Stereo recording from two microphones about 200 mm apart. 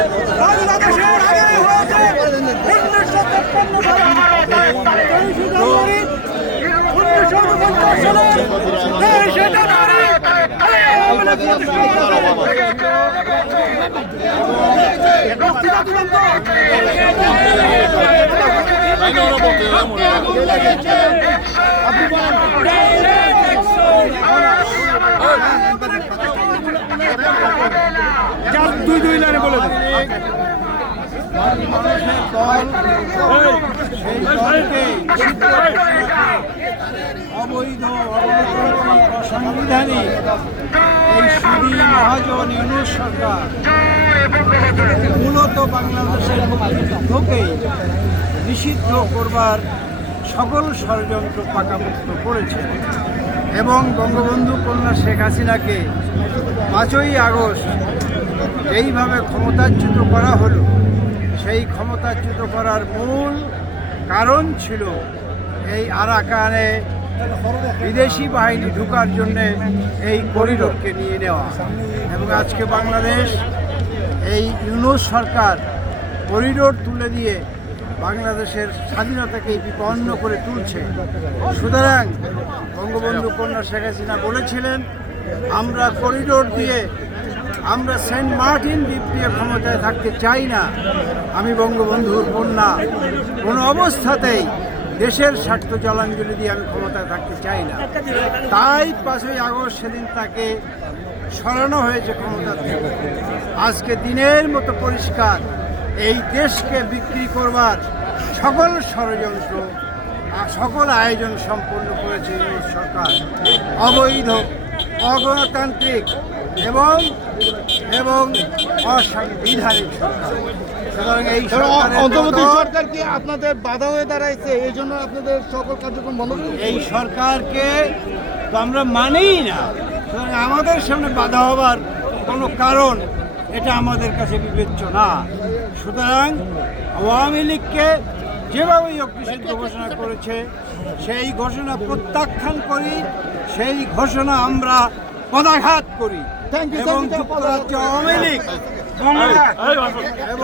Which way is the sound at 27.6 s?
55° left (ahead or behind).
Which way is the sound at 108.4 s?
10° right (ahead or behind).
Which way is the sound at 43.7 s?
55° left (ahead or behind).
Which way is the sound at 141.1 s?
10° right (ahead or behind).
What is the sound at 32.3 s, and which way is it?
Speech, 25° right (ahead or behind).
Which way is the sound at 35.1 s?
55° left (ahead or behind).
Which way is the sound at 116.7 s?
10° right (ahead or behind).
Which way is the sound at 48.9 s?
10° right (ahead or behind).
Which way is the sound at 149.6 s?
10° left (ahead or behind).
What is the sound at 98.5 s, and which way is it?
A man's voice, 10° right (ahead or behind).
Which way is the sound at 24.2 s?
55° left (ahead or behind).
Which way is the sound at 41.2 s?
55° left (ahead or behind).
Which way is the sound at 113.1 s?
55° left (ahead or behind).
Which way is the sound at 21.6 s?
55° left (ahead or behind).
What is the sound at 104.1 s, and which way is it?
A man's voice, 10° left (ahead or behind).